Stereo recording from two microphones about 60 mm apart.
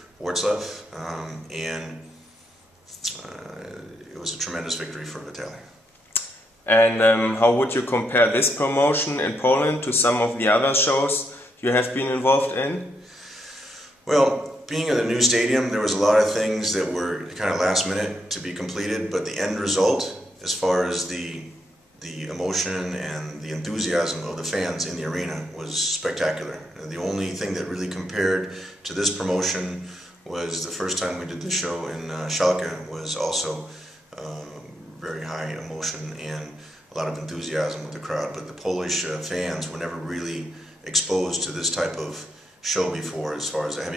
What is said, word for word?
Wartslav, um, and uh, it was a tremendous victory for Vitaly. And um, how would you compare this promotion in Poland to some of the other shows you have been involved in? Well, being in the new stadium, there was a lot of things that were kind of last minute to be completed, but the end result, as far as the the emotion and the enthusiasm of the fans in the arena, was spectacular. The only thing that really compared to this promotion was the first time we did the show in uh, Schalke, was also uh, very high emotion and a lot of enthusiasm with the crowd, but the Polish uh, fans were never really exposed to this type of show before, as far as a heavy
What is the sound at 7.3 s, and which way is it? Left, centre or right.
Speech, left.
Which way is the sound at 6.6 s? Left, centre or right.
Left.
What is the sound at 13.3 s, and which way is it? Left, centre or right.
Speech, centre.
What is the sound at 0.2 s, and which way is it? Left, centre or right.
Speech, centre.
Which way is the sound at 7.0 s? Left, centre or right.
Left.